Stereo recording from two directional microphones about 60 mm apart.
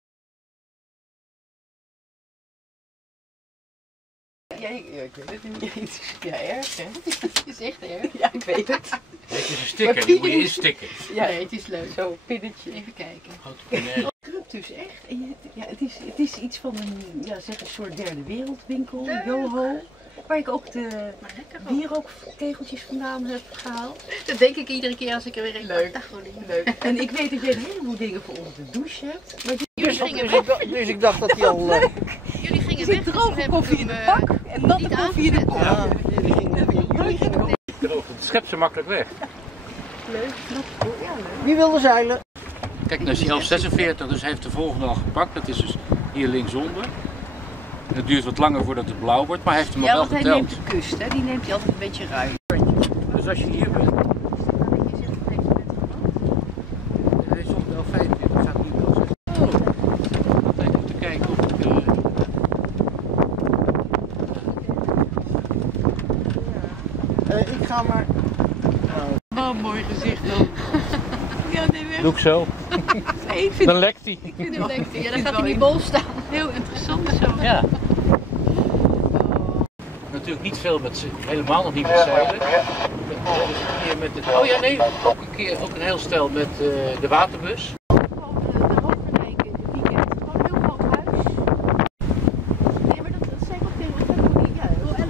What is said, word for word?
Jij, ja, ik weet het niet. Ja, erg hè? Het is echt erg. Ja, ik weet het. Het is een sticker, die moet je instikken. Ja, nee, het is leuk. Zo, pinnetje. Even kijken. Drukt dus echt. En je, ja, het, is, het is iets van een, ja, zeg een soort derde wereldwinkel, Joho. Waar ik ook de wierooktegeltjes vandaan heb gehaald. Dat denk ik iedere keer als ik er weer een leuk. Leuk. En ik weet dat jij een heleboel dingen voor onder de douche hebt. Maar jullie gingen dus, weg. Ik, dus ik dacht dat die al... Uh... Jullie gingen weg. Droge koffie in de bak en natte koffie in de pot. Ja, jullie gingen weg. Het schept ze makkelijk weg. Leuk. Ja, leuk. Wie wilde zeilen? Kijk, dat is elf zesenveertig, dus hij heeft de volgende al gepakt. Dat is dus hier linksonder. Het duurt wat langer voordat het blauw wordt, maar hij heeft hem ja, wel geteld. Ja, want hij neemt de kust, hè? Die neemt hij altijd een beetje ruim. Dus als je hier bent... Hij stond wel vijfentwintig, dat gaat niet wel zeggen. Oh! Altijd moeten kijken of ik... Uh... Uh, ik ga maar... Oh, oh mooi gezicht dan. Ja, nee, weg. Doe ik zo. Nee, ik vind dan lekt hij. Ik vind hem lekt hij. Ja, dan gaat hij in die bol staan. Heel interessant zo. Ja. Natuurlijk niet veel met helemaal nog niet met zeilen. Dus een keer met de, oh ja nee, ook een keer ook een heel stel met uh, de waterbus. De Hoofdwijk in het weekend. Gewoon een heel groot huis. Nee, maar dat, dat zijn ook dingen.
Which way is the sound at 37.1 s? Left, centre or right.
Centre.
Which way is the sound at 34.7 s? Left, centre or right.
Centre.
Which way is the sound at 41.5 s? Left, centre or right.
Right.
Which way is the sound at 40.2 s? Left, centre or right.
Centre.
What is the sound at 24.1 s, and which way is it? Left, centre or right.
Speech, centre.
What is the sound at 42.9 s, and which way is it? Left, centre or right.
Speech, centre.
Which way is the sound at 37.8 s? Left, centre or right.
Right.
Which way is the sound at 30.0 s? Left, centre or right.
Right.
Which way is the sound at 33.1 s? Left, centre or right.
Right.